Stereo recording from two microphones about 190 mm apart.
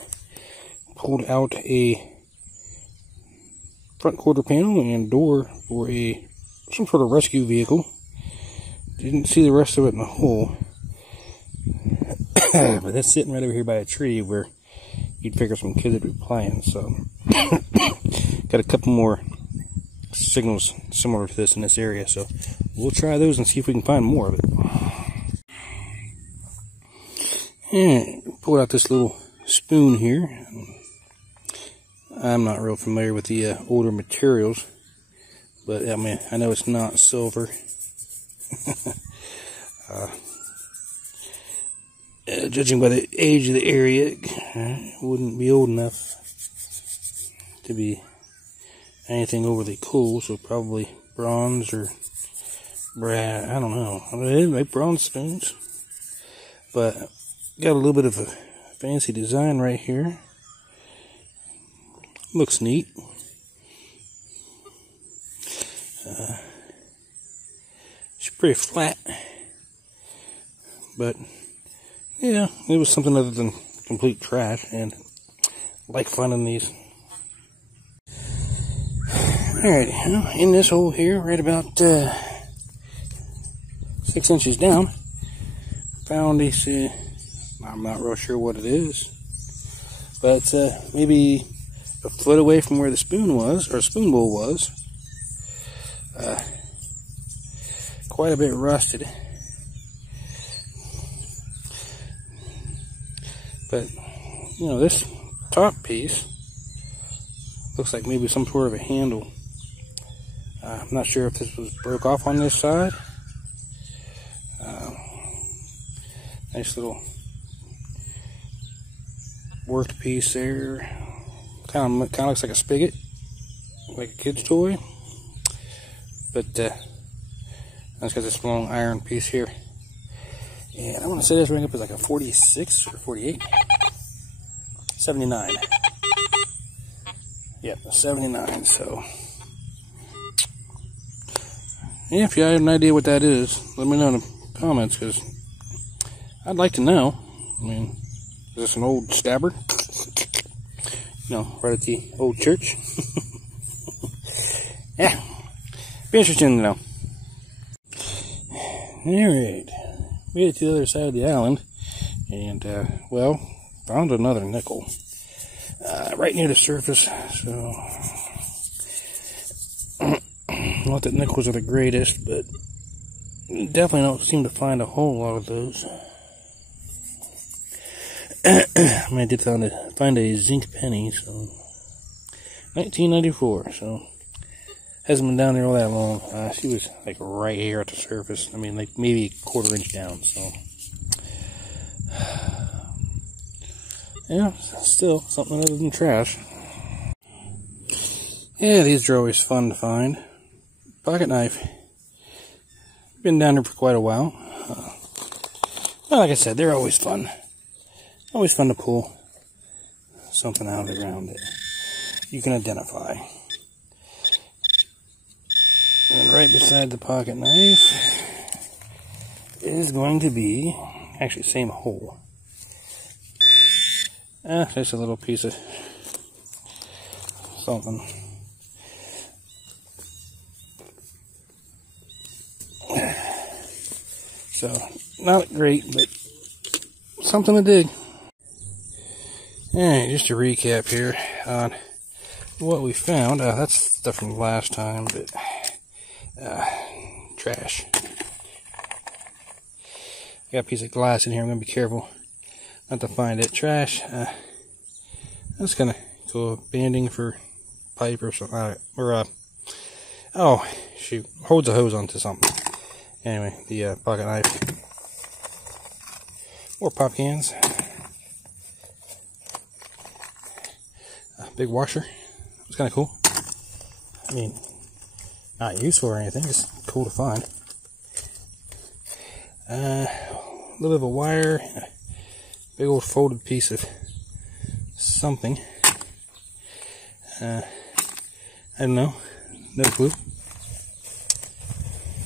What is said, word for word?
pulled out a front quarter panel and door for a some sort of rescue vehicle. Didn't see the rest of it in the hole. But that's sitting right over here by a tree where you'd figure some kids would be playing. So got a couple more signals similar to this in this area, so we'll try those and see if we can find more of it. And pull out this little spoon here. I'm not real familiar with the uh, older materials, but I mean, I know it's not silver. uh, uh, judging by the age of the area, it wouldn't be old enough to be anything overly cool, so probably bronze or brass. I don't know. I mean, they make bronze spoons, but got a little bit of a fancy design right here. Looks neat. Uh, it's pretty flat, but yeah, it was something other than complete trash, and I like finding these. Alright, well, in this hole here, right about uh, six inches down, found this, uh, I'm not real sure what it is, but uh, maybe a foot away from where the spoon was, or spoon bowl was. Uh, quite a bit rusted. But, you know, this top piece looks like maybe some sort of a handle. Uh, I'm not sure if this was broke off on this side. Uh, nice little worked piece there. Kind of, kind of looks like a spigot, like a kid's toy. But uh, it's got this long iron piece here. And I want to say this ring up is like a forty-six or forty-eight. seventy-nine. Yep, seventy-nine. So, yeah, if you have an idea what that is, let me know in the comments, because I'd like to know. I mean, is this an old stabber? No, right at the old church. Yeah, be interesting to know. Alright, made it to the other side of the island, and, uh, well, found another nickel. Uh, right near the surface, so, not that nickels are the greatest, but definitely don't seem to find a whole lot of those. I mean, I did find a, find a zinc penny, so nineteen ninety-four, so hasn't been down there all that long. Uh, she was like right here at the surface. I mean, like maybe a quarter inch down, so yeah, still something other than trash. Yeah, these are always fun to find. Pocket knife. Been down there for quite a while. Uh, well, like I said, they're always fun. Always fun to pull something out of the ground that you can identify. And right beside the pocket knife is going to be, actually same hole. Ah, just a little piece of something. So, not great, but something to dig. Alright, just to recap here on what we found. Uh, that's stuff from last time, but uh, trash. Got a piece of glass in here. I'm going to be careful not to find it. Trash. Uh, that's kind of cool. Banding for pipe or something. Uh, or, uh, oh, shoot. Holds a hose onto something. Anyway, the uh, pocket knife. More pop cans. Big washer. It's kind of cool. I mean, not useful or anything, just cool to find. Uh, a little bit of a wire, a big old folded piece of something. Uh, I don't know, no clue.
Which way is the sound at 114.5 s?
5° left (ahead or behind).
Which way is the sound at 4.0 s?
5° left (ahead or behind).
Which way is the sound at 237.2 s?
10° right (ahead or behind).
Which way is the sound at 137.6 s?
25° left (ahead or behind).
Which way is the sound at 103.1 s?
5° left (ahead or behind).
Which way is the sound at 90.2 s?
30° left (ahead or behind).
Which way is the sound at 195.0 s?
35° right (ahead or behind).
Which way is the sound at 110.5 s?
10° left (ahead or behind).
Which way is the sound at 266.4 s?
Centre (ahead or behind).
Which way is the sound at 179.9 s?
5° right (ahead or behind).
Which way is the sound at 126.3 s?
Centre (ahead or behind).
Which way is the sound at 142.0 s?
Centre (ahead or behind).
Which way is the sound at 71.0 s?
5° left (ahead or behind).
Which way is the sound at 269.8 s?
15° left (ahead or behind).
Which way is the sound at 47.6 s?
Centre (ahead or behind).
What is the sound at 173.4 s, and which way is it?
Speech, 10° right (ahead or behind).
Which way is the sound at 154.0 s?
15° left (ahead or behind).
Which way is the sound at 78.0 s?
10° left (ahead or behind).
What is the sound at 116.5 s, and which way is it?
Speech, centre (ahead or behind).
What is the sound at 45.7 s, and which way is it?
Speech, 15° left (ahead or behind).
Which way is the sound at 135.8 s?
75° left (ahead or behind).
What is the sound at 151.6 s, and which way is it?
Speech, 15° left (ahead or behind).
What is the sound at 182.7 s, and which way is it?
Speech, 5° right (ahead or behind).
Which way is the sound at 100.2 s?
10° left (ahead or behind).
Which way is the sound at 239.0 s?
Centre (ahead or behind).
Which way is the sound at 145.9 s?
5° left (ahead or behind).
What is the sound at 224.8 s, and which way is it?
Speech, 5° right (ahead or behind).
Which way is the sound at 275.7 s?
5° left (ahead or behind).